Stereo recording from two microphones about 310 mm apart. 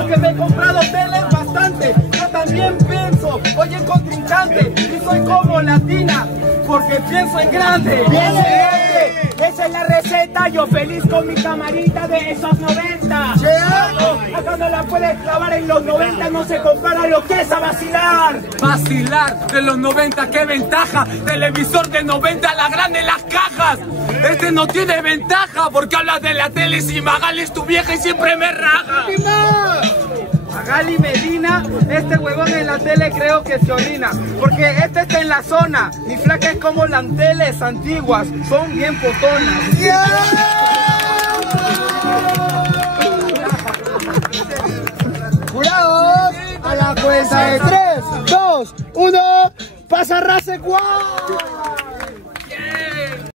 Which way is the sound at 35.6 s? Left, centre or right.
Centre.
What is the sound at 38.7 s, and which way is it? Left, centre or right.
Speech, right.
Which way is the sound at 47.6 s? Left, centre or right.
Centre.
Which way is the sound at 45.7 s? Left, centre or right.
Centre.